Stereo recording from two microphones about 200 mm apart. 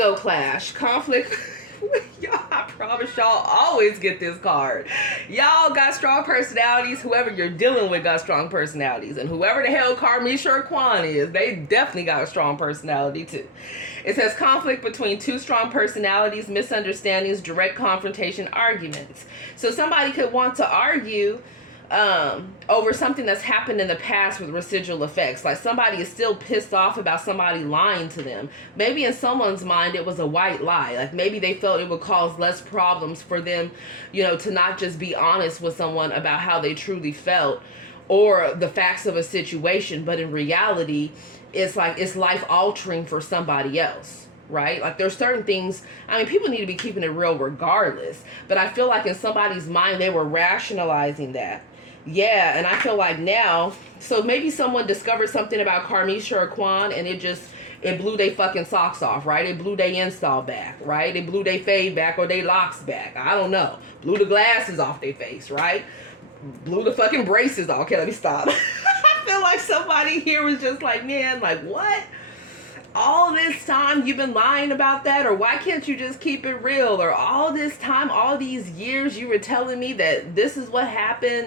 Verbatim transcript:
So clash, conflict. Y'all, I promise y'all always get this card. Y'all got strong personalities. Whoever you're dealing with got strong personalities. And whoever the hell Carmisha or Quan is, they definitely got a strong personality too. It says conflict between two strong personalities, misunderstandings, direct confrontation, arguments. So somebody could want to argue um, over something that's happened in the past with residual effects. Like somebody is still pissed off about somebody lying to them. Maybe in someone's mind it was a white lie. Like maybe they felt it would cause less problems for them, you know, to not just be honest with someone about how they truly felt or the facts of a situation. But in reality, it's like it's life altering for somebody else. Right? Like there's certain things, I mean, people need to be keeping it real regardless. But I feel like in somebody's mind, they were rationalizing that. Yeah, and I feel like now, so maybe someone discovered something about Carmisha or Quan and it just, it blew their fucking socks off, right? It blew their install back, right? It blew their fade back or their locks back. I don't know. Blew the glasses off their face, right? Blew the fucking braces off. Okay, let me stop. I feel like somebody here was just like, man, like what? All this time you've been lying about that, or why can't you just keep it real? Or all this time, all these years you were telling me that this is what happened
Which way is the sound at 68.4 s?
30° left (ahead or behind).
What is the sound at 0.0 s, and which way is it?
Speech, 35° left (ahead or behind).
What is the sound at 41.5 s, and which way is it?
Speech, 40° left (ahead or behind).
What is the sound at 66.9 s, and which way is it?
Speech, 45° left (ahead or behind).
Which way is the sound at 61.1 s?
40° left (ahead or behind).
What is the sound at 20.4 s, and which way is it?
A woman's voice, 40° left (ahead or behind).